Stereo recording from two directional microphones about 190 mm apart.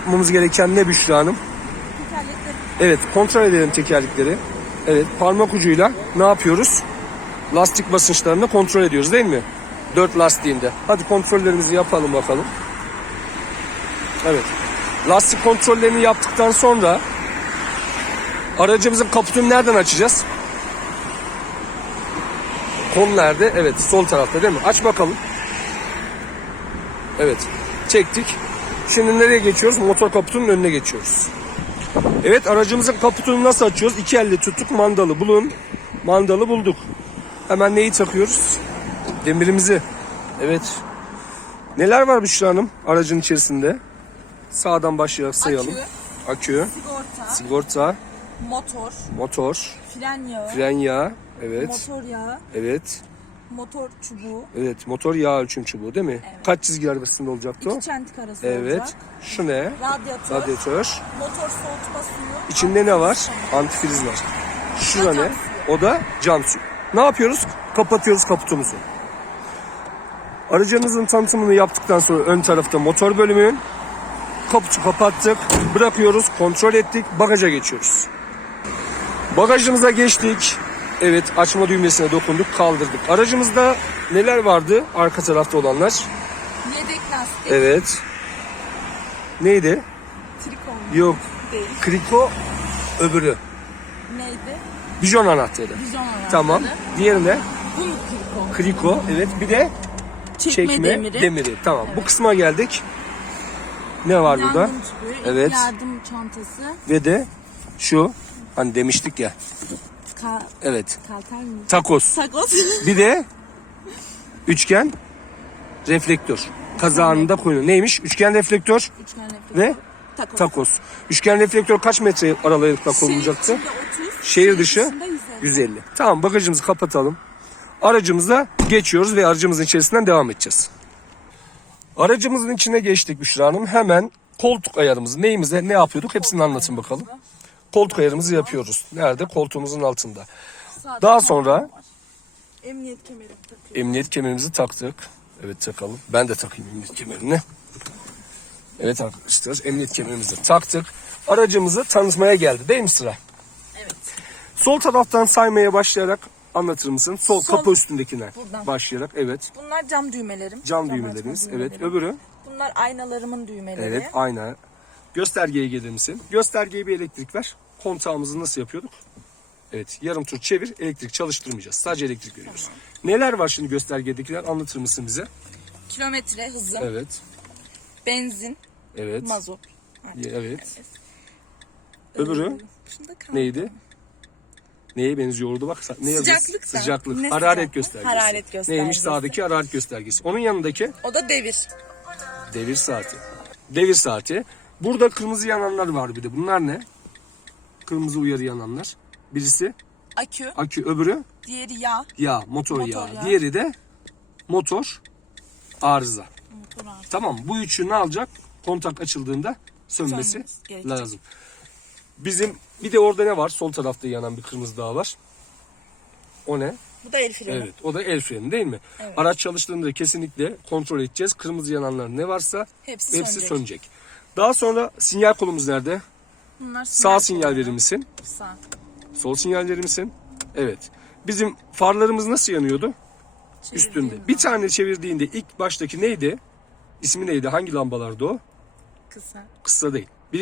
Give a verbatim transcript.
Yapmamız gereken ne Büşra Hanım? Tekerlekleri. Evet, kontrol edelim tekerlekleri. Evet, parmak ucuyla ne yapıyoruz? Lastik basınçlarını kontrol ediyoruz değil mi? Dört lastiğinde. Hadi kontrollerimizi yapalım bakalım. Evet. Lastik kontrollerini yaptıktan sonra aracımızın kaputunu nereden açacağız? Kol nerede? Evet, sol tarafta değil mi? Aç bakalım. Evet, çektik. Şimdi nereye geçiyoruz? Motor kaputunun önüne geçiyoruz. Evet, aracımızın kaputunu nasıl açıyoruz? İki elle tuttuk, mandalı bulun. Mandalı bulduk. Hemen neyi takıyoruz? Demirimizi. Evet. Neler var Büşra Hanım aracın içerisinde? Sağdan başlayarak sayalım. Akü. Akü. Sigorta. Sigorta. Motor. Motor. Fren yağı. Fren yağı. Evet. Motor yağı. Evet. Motor çubuğu. Evet, motor yağ ölçüm çubuğu değil mi? Evet. Kaç çizgi arasında olacaktı o? İki çentik arası evet. olacak. Şu ne? Radyatör. Radyatör. Motor soğutma suyu. İçinde ne var? Antifriz var. Şurada ne? O da cam suyu. Ne yapıyoruz? Kapatıyoruz kaputumuzu. Aracımızın tanıtımını yaptıktan sonra ön tarafta motor bölümü. Kaputu kapattık. Bırakıyoruz. Kontrol ettik. Bagaja geçiyoruz. Bagajımıza geçtik. Evet, açma düğmesine dokunduk, kaldırdık. Aracımızda neler vardı? Arka tarafta olanlar. Yedek lastik. Evet. Neydi? Triko mu? Yok. Değil. Kriko öbürü. Neydi? Bijon anahtarı. Bijon anahtarı. Tamam. Diğeri ne? Bu kriko. Kriko. Evet. Bir de çekme, çekme demiri. demiri. Tamam. Evet. Bu kısma geldik. Ne var Yangın burada? Tüpü, evet. Yardım çantası. Ve de şu. Hani demiştik ya. Ka evet. Kalter mi? Takos. Takos. Bir de üçgen reflektör. Kazağında koyuyor. Neymiş? Üçgen reflektör. Üçgen reflektör. Ve takos. takos. Üçgen reflektör kaç metre aralıkta konulacaktı? otuz, şehir dışı yüz elli. Tamam, bagajımızı kapatalım. Aracımıza geçiyoruz ve aracımızın içerisinden devam edeceğiz. Aracımızın içine geçtik Büşra Hanım. Hemen koltuk ayarımızı neyimize ne yapıyorduk? Hepsini anlatın bakalım. Koltuk ayarımızı yapıyoruz. Nerede? Koltuğumuzun altında. Sadece daha sonra emniyet kemeri takıyoruz. Emniyet kemerimizi taktık. Evet, takalım. Ben de takayım emniyet kemerini. Evet arkadaşlar, emniyet kemerimizi taktık. Aracımızı tanıtmaya geldi değil mi sıra? Evet. Sol taraftan saymaya başlayarak anlatır mısın? Sol, Sol kapı üstündekiler buradan başlayarak. Evet. Bunlar cam düğmelerim. Cam, cam düğmelerimiz. Evet. Öbürü? Bunlar aynalarımın düğmeleri. Evet, ayna. Göstergeye gelir misin? Göstergeye bir elektrik ver. Kontağımızı nasıl yapıyorduk? Evet, yarım tur çevir. Elektrik çalıştırmayacağız. Sadece elektrik veriyoruz. Tamam. Neler var şimdi göstergedekiler? Anlatır mısın bize? Kilometre hızı. Evet. Benzin. Evet. Mazot. Evet. evet. Öbürü? Neydi? Neye benziyordu? Bak ne yazıyor? Sıcaklık. Sıcaklık. Ne hararet sıcaklık? göstergesi. Hararet göstergesi. Neymiş sağdaki hararet göstergesi? Onun yanındaki? O da devir. Devir saati. Devir saati. Burada kırmızı yananlar var bir de. Bunlar ne? Kırmızı uyarı yananlar. Birisi akü. Akü. Öbürü? Diğeri yağ. Yağ. Motor, motor yağı. Yağ. Diğeri de motor arıza. Motor arıza. Tamam. Bu üçü ne alacak? Kontak açıldığında sönmesi lazım. Bizim bir de orada ne var? Sol tarafta yanan bir kırmızı daha var. O ne? Bu da el freni. Evet. O da el freni değil mi? Evet. Araç çalıştığında kesinlikle kontrol edeceğiz. Kırmızı yananlar ne varsa hepsi, hepsi sönecek. sönecek. Daha sonra sinyal kolumuz nerede? Bunlar sinyal Sağ sinyal verir misin? Sağ. Sol sinyal verir misin? Evet. Bizim farlarımız nasıl yanıyordu? Üstünde. Bir tane çevirdiğinde ilk baştaki neydi? İsmi neydi? Hangi lambalardı o? Kısa. Kısa değil.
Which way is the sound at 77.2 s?
15° right (ahead or behind).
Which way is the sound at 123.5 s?
80° right.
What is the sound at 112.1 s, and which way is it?
Speech, 40° left (ahead or behind).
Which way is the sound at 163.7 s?
15° right (ahead or behind).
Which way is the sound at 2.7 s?
10° right (ahead or behind).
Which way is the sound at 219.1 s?
10° left (ahead or behind).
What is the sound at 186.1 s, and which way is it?
Speech, 60° right (ahead or behind).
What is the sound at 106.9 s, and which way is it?
Speech, centre (ahead or behind).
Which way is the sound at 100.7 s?
40° left (ahead or behind).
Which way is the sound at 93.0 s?
Centre (ahead or behind).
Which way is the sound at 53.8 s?
50° left (ahead or behind).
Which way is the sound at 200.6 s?
15° left (ahead or behind).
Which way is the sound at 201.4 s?
35° right (ahead or behind).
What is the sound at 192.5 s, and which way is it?
Speech, 10° left (ahead or behind).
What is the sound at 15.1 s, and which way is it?
Speech, centre (ahead or behind).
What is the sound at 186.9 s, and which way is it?
Speech, 5° left (ahead or behind).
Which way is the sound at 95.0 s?
Centre (ahead or behind).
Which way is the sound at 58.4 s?
Centre (ahead or behind).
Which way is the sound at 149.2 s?
20° right (ahead or behind).